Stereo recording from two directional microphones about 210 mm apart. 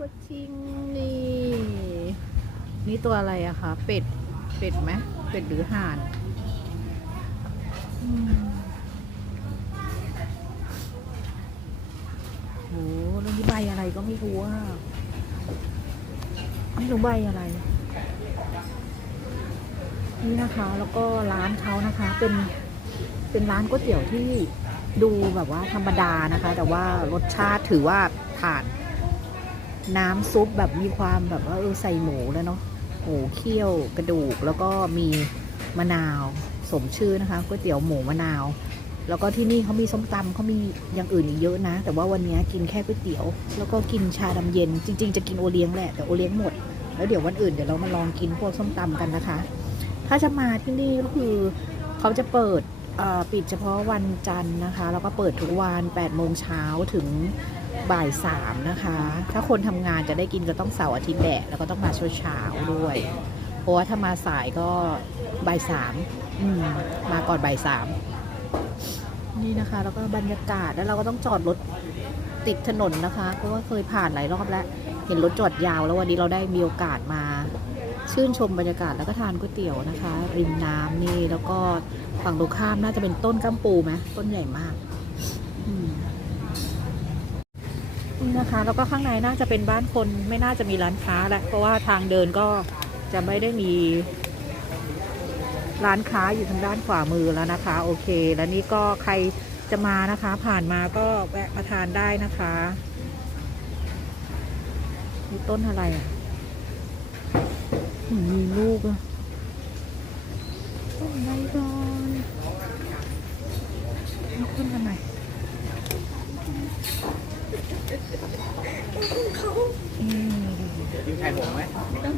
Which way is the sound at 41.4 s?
15° right (ahead or behind).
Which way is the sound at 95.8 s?
10° right (ahead or behind).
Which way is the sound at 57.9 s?
20° right (ahead or behind).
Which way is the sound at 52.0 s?
20° right (ahead or behind).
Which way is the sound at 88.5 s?
15° right (ahead or behind).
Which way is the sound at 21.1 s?
20° right (ahead or behind).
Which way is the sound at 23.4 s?
15° right (ahead or behind).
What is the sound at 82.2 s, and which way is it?
Speech, 20° right (ahead or behind).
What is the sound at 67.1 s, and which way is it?
Speech, 20° right (ahead or behind).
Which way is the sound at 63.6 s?
20° right (ahead or behind).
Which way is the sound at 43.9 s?
20° right (ahead or behind).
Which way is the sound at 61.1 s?
20° right (ahead or behind).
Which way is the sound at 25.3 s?
20° right (ahead or behind).